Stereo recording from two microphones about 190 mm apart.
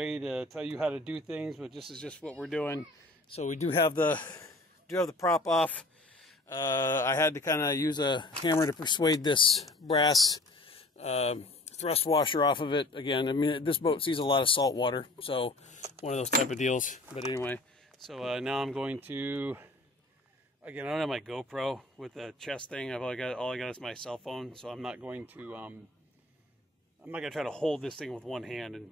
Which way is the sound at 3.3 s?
35° left (ahead or behind).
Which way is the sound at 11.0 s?
35° left (ahead or behind).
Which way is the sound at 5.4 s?
5° left (ahead or behind).